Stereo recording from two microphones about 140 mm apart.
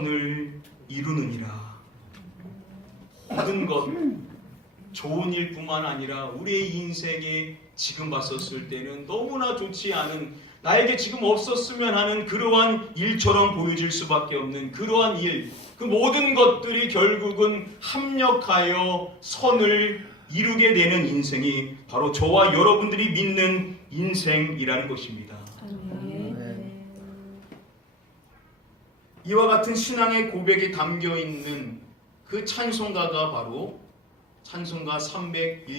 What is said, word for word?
을 이루느니라. 모든 것, 좋은 일뿐만 아니라 우리의 인생에 지금 봤었을 때는 너무나 좋지 않은, 나에게 지금 없었으면 하는 그러한 일처럼 보여질 수밖에 없는 그러한 일, 그 모든 것들이 결국은 합력하여 선을 이루게 되는 인생이 바로 저와 여러분들이 믿는 인생이라는 것입니다. 이와 같은 신앙의 고백이 담겨있는 그 찬송가가 바로 찬송가 삼백일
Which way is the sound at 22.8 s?
40° left (ahead or behind).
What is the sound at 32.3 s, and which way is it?
A man's voice, 40° left (ahead or behind).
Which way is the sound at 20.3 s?
40° left (ahead or behind).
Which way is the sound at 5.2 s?
35° left (ahead or behind).